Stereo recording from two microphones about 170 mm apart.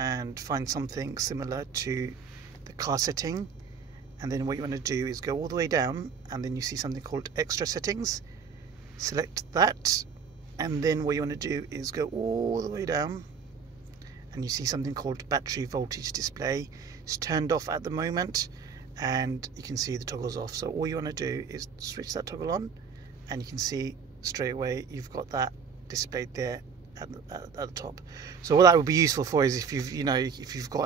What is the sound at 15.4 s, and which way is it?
Speech, 20° right (ahead or behind).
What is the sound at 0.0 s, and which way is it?
Speech, 20° right (ahead or behind).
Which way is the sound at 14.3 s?
20° right (ahead or behind).